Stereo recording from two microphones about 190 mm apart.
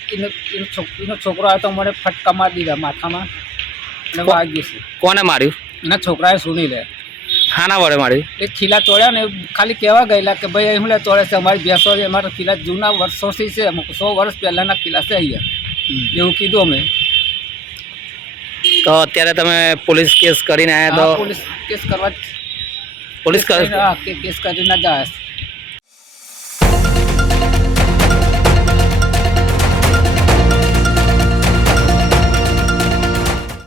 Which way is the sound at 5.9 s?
25° left (ahead or behind).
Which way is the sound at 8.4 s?
25° left (ahead or behind).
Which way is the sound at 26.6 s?
Centre (ahead or behind).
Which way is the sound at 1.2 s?
20° left (ahead or behind).